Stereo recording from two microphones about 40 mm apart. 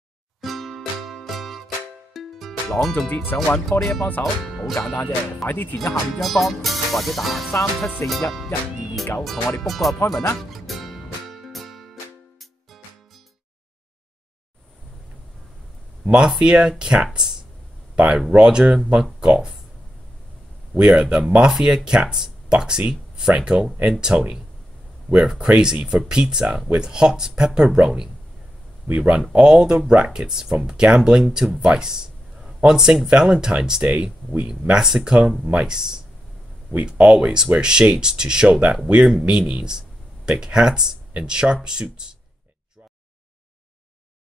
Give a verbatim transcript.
朗誦節想揾 Poly 幫手，好簡單啫，快啲填咗下面張方，或者打三七四一一二二九同我哋 book 個 appointment 啦。Mafia Cats by Roger McGough. We are the Mafia Cats, Boxy, Franco, and Tony. We're crazy for pizza with hot pepperoni. We run all the rackets from gambling to vice. On Saint Valentine's Day, we massacre mice. We always wear shades to show that we're meanies, big hats and sharp suits.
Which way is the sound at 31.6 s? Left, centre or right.
Right.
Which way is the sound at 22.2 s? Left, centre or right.
Centre.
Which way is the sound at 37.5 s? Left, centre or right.
Right.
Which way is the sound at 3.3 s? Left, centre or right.
Left.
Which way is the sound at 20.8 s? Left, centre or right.
Right.